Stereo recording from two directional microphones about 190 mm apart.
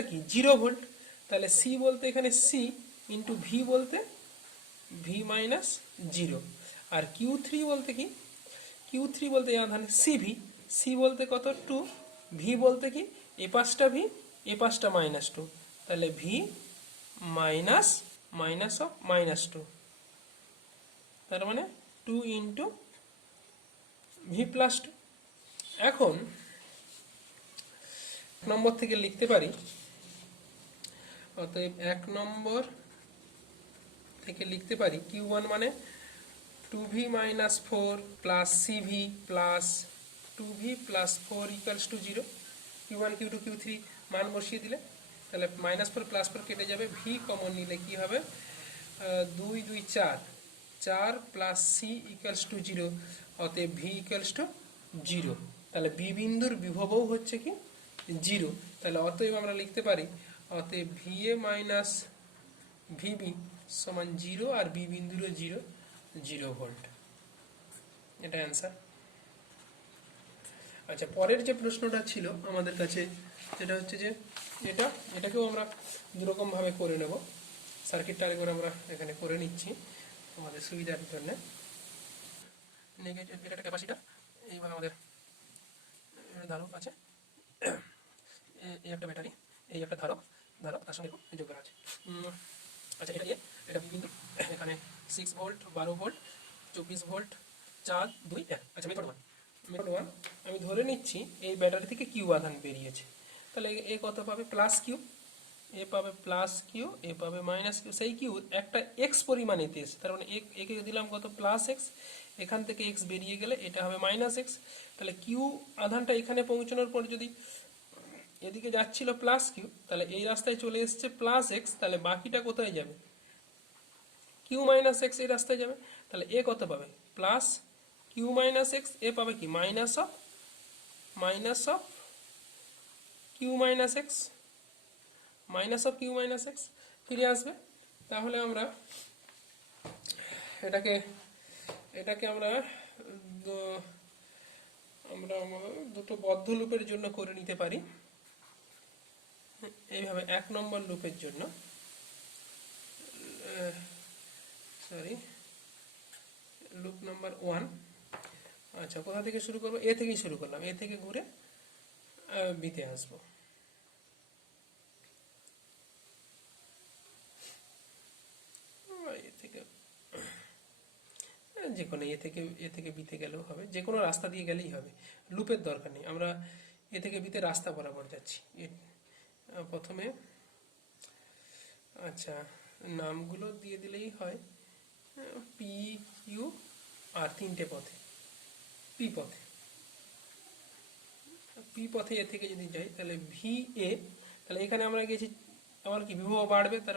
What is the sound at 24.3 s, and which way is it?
Speech, 35° left (ahead or behind).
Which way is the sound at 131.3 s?
40° left (ahead or behind).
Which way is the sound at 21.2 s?
35° left (ahead or behind).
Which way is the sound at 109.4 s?
35° left (ahead or behind).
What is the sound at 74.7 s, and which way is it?
Speech, 35° left (ahead or behind).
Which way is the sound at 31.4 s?
55° left (ahead or behind).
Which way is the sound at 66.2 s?
45° left (ahead or behind).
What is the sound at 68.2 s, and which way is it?
Speech, 45° left (ahead or behind).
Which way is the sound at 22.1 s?
35° left (ahead or behind).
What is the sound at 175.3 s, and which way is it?
Speech, 45° left (ahead or behind).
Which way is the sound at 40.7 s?
50° left (ahead or behind).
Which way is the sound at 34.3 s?
55° left (ahead or behind).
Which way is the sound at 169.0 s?
40° left (ahead or behind).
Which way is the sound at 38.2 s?
50° left (ahead or behind).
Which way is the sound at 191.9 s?
45° left (ahead or behind).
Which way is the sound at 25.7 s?
40° left (ahead or behind).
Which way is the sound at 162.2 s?
40° left (ahead or behind).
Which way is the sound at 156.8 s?
50° left (ahead or behind).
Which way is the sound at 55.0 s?
35° left (ahead or behind).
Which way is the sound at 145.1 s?
35° left (ahead or behind).